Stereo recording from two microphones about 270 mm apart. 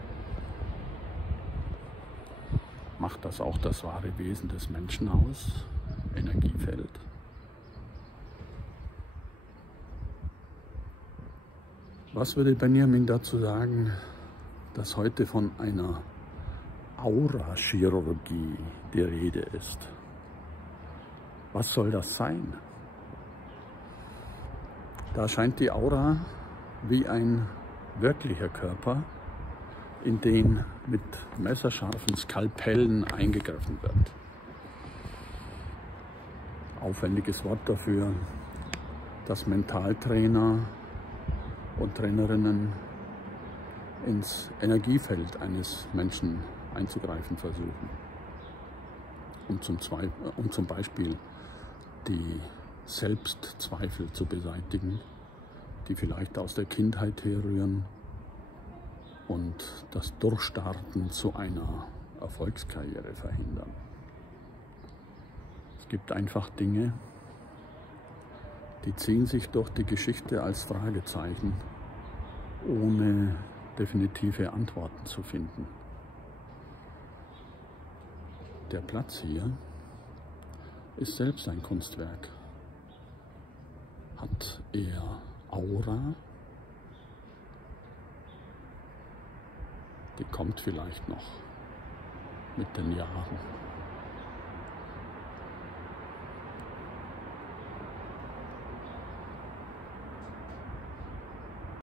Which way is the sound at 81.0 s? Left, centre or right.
Centre.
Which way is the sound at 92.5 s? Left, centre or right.
Centre.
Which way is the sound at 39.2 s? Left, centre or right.
Centre.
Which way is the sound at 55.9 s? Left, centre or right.
Centre.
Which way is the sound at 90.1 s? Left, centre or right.
Centre.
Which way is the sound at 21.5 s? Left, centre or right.
Centre.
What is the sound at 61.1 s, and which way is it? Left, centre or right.
Speech, centre.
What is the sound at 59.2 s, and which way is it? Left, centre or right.
Speech, centre.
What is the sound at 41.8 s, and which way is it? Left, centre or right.
Speech, centre.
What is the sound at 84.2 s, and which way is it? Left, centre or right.
Speech, centre.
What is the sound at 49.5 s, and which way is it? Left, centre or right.
Speech, centre.